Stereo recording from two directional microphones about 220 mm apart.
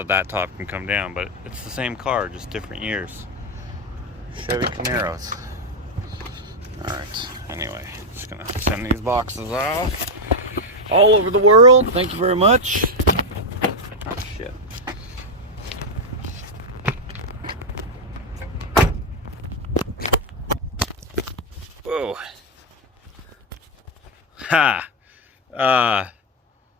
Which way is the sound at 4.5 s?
15° right (ahead or behind).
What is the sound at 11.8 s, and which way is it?
Speech, 30° right (ahead or behind).